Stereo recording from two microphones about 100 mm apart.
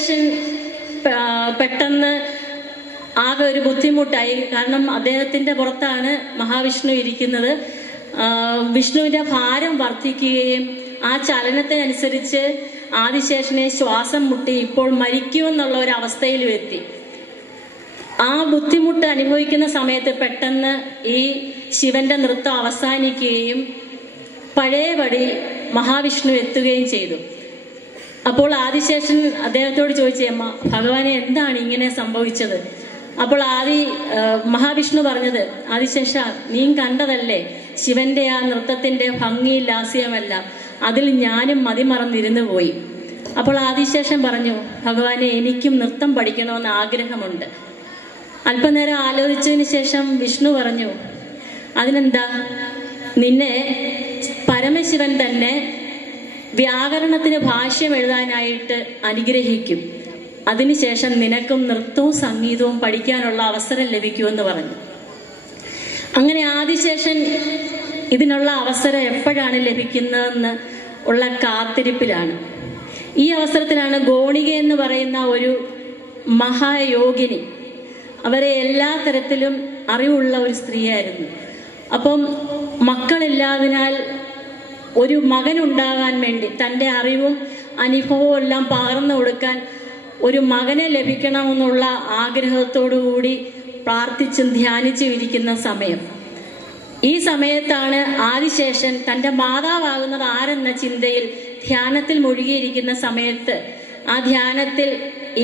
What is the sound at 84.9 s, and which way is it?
A woman's voice, 25° left (ahead or behind).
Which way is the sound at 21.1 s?
20° left (ahead or behind).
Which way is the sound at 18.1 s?
20° left (ahead or behind).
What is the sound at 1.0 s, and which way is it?
A woman's voice, 25° left (ahead or behind).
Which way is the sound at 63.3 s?
20° left (ahead or behind).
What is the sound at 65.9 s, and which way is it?
A woman's voice, 25° left (ahead or behind).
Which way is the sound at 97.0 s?
20° left (ahead or behind).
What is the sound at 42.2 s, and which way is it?
A woman's voice, 20° left (ahead or behind).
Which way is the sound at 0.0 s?
20° left (ahead or behind).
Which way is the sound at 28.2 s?
20° left (ahead or behind).